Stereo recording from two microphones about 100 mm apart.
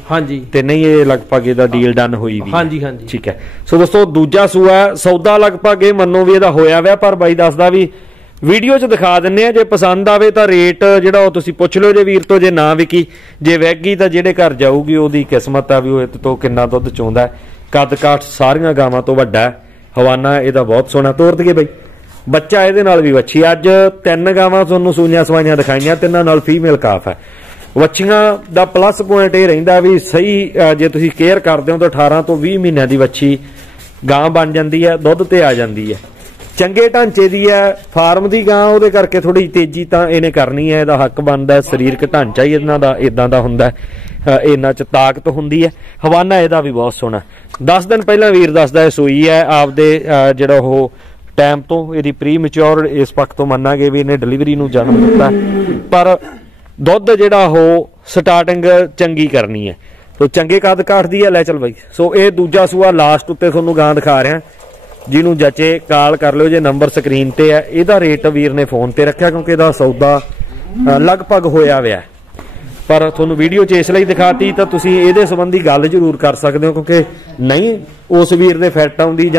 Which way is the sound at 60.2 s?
25° left (ahead or behind).